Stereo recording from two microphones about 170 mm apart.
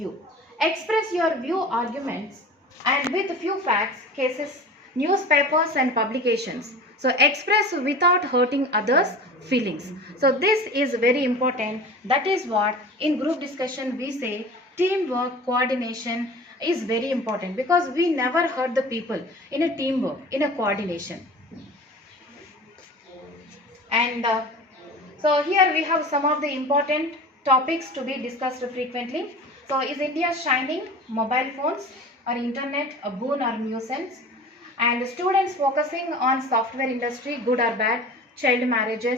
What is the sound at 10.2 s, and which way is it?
A woman's voice, 65° right (ahead or behind).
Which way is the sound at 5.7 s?
70° right (ahead or behind).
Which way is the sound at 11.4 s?
45° right (ahead or behind).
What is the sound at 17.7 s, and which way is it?
A woman's voice, 20° right (ahead or behind).